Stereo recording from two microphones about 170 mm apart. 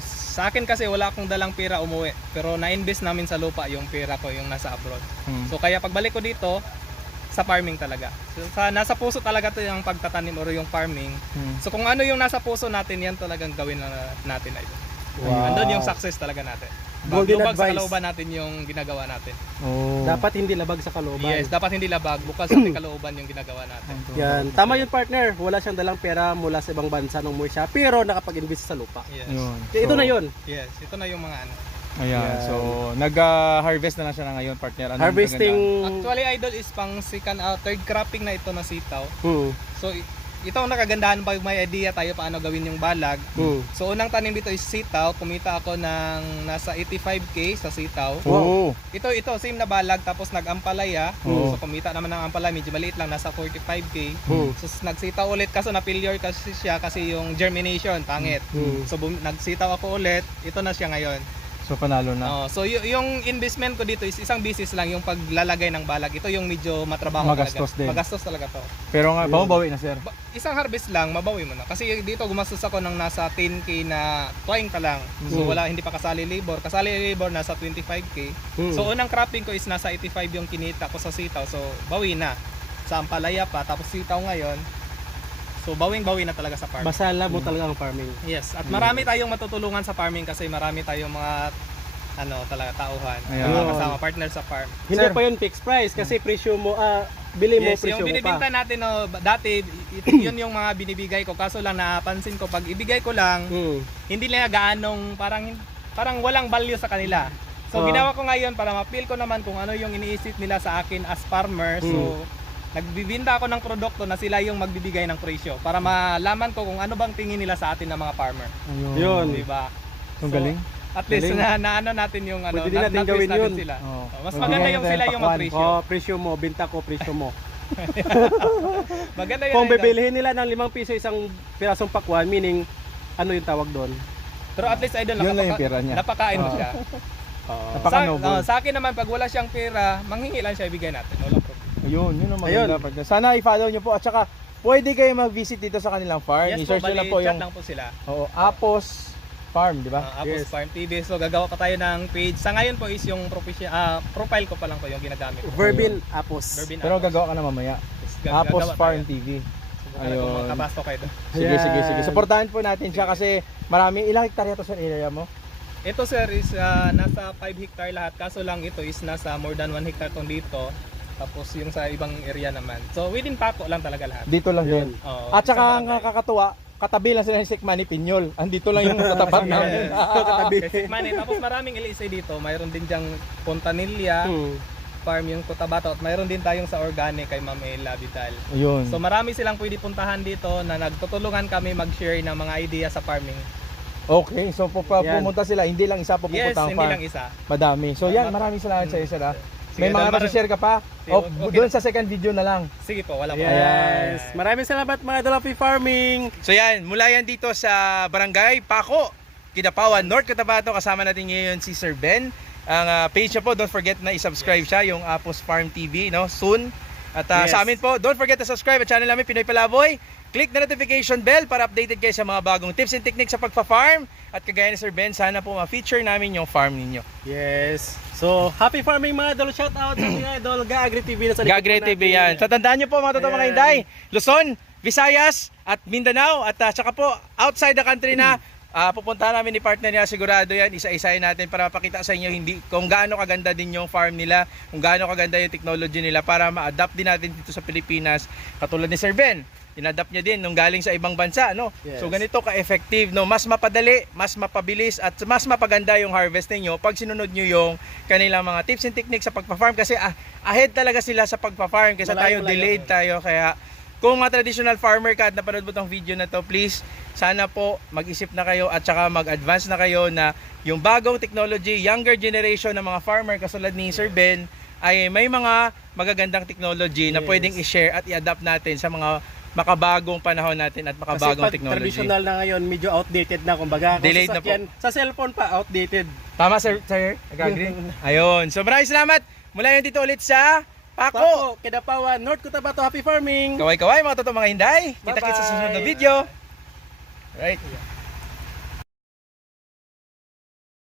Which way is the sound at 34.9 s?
15° right (ahead or behind).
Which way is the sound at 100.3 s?
5° left (ahead or behind).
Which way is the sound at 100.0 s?
10° right (ahead or behind).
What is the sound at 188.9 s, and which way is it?
Speech, 5° left (ahead or behind).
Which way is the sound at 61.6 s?
15° left (ahead or behind).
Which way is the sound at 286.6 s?
15° left (ahead or behind).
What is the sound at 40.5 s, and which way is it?
Speech, 5° left (ahead or behind).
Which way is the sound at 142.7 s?
25° left (ahead or behind).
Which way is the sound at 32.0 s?
20° left (ahead or behind).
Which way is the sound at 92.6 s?
Centre (ahead or behind).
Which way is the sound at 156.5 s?
Centre (ahead or behind).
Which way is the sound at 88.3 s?
10° left (ahead or behind).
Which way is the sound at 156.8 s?
25° left (ahead or behind).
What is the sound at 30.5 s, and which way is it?
Speech, 5° left (ahead or behind).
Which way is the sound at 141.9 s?
20° left (ahead or behind).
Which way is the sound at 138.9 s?
Centre (ahead or behind).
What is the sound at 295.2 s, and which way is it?
Speech, 20° right (ahead or behind).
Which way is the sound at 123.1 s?
15° right (ahead or behind).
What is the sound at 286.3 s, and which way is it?
Speech, 30° left (ahead or behind).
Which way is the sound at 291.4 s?
20° right (ahead or behind).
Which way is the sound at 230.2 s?
25° right (ahead or behind).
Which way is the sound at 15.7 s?
5° left (ahead or behind).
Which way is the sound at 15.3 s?
15° right (ahead or behind).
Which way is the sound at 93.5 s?
15° right (ahead or behind).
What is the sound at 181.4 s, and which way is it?
Speech, 10° left (ahead or behind).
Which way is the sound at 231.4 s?
40° left (ahead or behind).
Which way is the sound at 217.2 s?
30° left (ahead or behind).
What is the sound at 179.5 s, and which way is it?
Speech, 30° left (ahead or behind).